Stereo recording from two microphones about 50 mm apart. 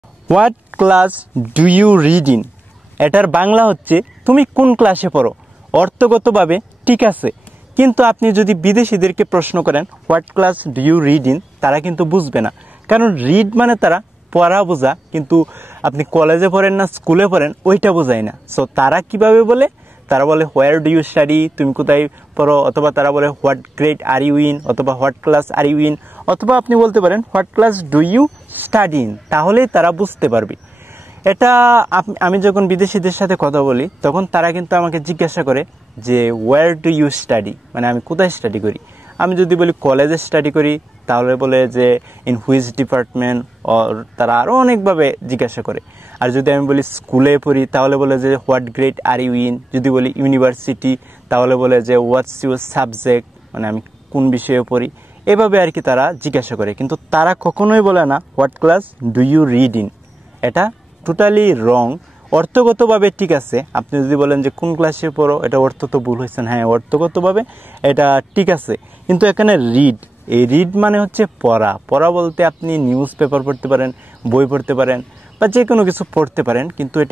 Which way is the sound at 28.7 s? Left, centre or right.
Right.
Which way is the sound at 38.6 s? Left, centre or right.
Right.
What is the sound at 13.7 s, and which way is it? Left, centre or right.
Speech, right.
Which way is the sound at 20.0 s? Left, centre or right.
Right.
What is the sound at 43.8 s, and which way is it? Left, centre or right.
Speech, right.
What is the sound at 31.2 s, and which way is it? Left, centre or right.
Speech, right.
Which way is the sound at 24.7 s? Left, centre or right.
Right.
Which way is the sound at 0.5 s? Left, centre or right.
Right.